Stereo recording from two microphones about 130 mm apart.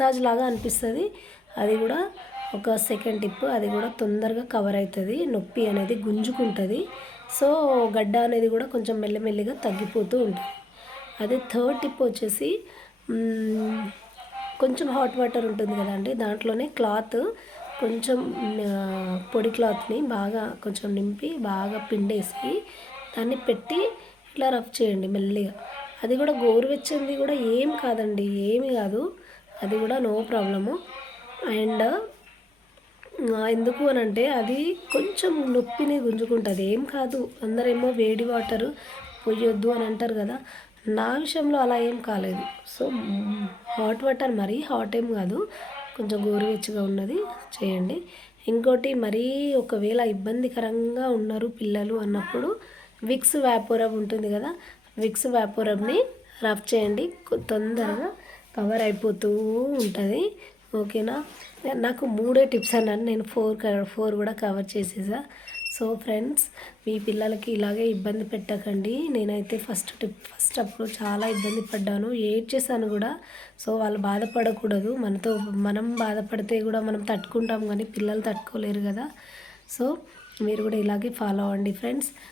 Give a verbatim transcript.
Massage లాగా అనిపిస్తుంది. అది కూడా ఒక సెకండ్ టిప్, అది కూడా తొందరగా కవర్ అవుతుంది, నొప్పి అనేది గుంజుకుంటుంది. సో గడ్డ అనేది కూడా కొంచెం మెల్లమెల్లిగా తగ్గిపోతూ ఉంటుంది. అదే థర్డ్ టిప్ వచ్చేసి కొంచెం హాట్ వాటర్ ఉంటుంది కదండి, దాంట్లోనే క్లాత్ కొంచెం పొడి క్లాత్ని బాగా కొంచెం నింపి బాగా పిండేసి దాన్ని పెట్టి ఇట్లా రఫ్ చేయండి మెల్లిగా. అది కూడా గోరువెచ్చంది కూడా ఏం కాదండి, ఏమి కాదు, అది కూడా నో ప్రాబ్లము. అండ్ ఎందుకు అని అంటే అది కొంచెం నొప్పిని గుంజుకుంటుంది, ఏం కాదు. అందరేమో వేడి వాటర్ పోయొద్దు అని అంటారు కదా, నా విషయంలో అలా ఏం కాలేదు. సో హాట్ వాటర్ మరీ హాట్ ఏం కాదు, కొంచెం గోరువెచ్చగా ఉన్నది చేయండి. ఇంకోటి మరీ ఒకవేళ ఇబ్బందికరంగా ఉన్నారు పిల్లలు అన్నప్పుడు విక్స్ వ్యాపోరబ్ ఉంటుంది కదా, విక్స్ వ్యాపోరబ్ని రఫ్ చేయండి, తొందరగా కవర్ అయిపోతూ ఉంటుంది. ఓకేనా, నాకు మూడే టిప్స్ అన్నాను, నేను ఫోర్ ఫోర్ కూడా కవర్ చేసేసా. సో ఫ్రెండ్స్, మీ పిల్లలకి ఇలాగే ఇబ్బంది పెట్టకండి. నేనైతే ఫస్ట్ టిప్ ఫస్ట్ అప్పుడు చాలా ఇబ్బంది పడ్డాను, ఏడ్చేసాను కూడా. సో వాళ్ళు బాధపడకూడదు, మనతో మనం బాధపడితే కూడా మనం తట్టుకుంటాం కానీ పిల్లలు తట్టుకోలేరు కదా. సో మీరు కూడా ఇలాగే ఫాలో అవ్వండి ఫ్రెండ్స్.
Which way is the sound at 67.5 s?
Centre (ahead or behind).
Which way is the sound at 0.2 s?
10° left (ahead or behind).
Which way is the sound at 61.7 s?
10° left (ahead or behind).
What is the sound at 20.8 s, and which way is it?
A woman's voice, 10° left (ahead or behind).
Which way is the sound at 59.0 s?
15° left (ahead or behind).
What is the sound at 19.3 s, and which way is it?
A woman's voice, 10° left (ahead or behind).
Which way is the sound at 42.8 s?
15° left (ahead or behind).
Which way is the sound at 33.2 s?
10° left (ahead or behind).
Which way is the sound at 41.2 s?
5° left (ahead or behind).